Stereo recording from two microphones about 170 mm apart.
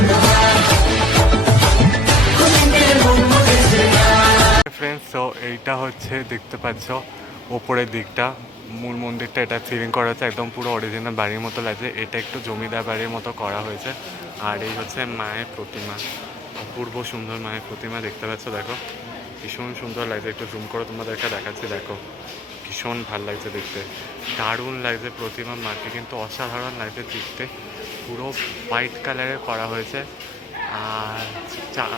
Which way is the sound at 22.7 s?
10° right (ahead or behind).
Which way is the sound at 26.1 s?
5° right (ahead or behind).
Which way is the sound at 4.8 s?
15° right (ahead or behind).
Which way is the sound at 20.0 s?
5° right (ahead or behind).